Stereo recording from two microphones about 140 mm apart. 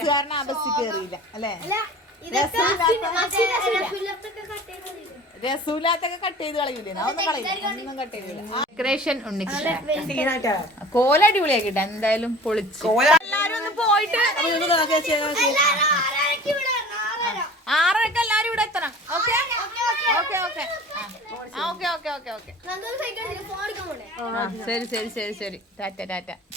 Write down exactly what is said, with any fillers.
കാരണം ആ ബസ്സിൽ കയറിയില്ല അല്ലേ? രസൂലാത്തൊക്കെ കട്ട് ചെയ്ത് കളയൂലേ? ഒന്നും കളയില്ല, ഒന്നും കട്ട് ചെയ്തില്ല. ഡെക്കറേഷൻ ഉണ്ണിക്കൃഷ്ണ കോല അടിപൊളിയാക്കിട്ടെ, എന്തായാലും പൊളിച്ചു. എല്ലാരും ഒന്ന് പോയിട്ട് ആറരക്ക് എല്ലാരും ഇവിടെ എത്തണം. Okay okay okay okay okay okay okay ശരി ശരി ശരി ശരി ടാറ്റ ടാറ്റ.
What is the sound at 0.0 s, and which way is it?
A woman's voice, 30° left (ahead or behind).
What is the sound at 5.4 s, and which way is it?
A woman's voice, 35° left (ahead or behind).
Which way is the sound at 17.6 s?
Centre (ahead or behind).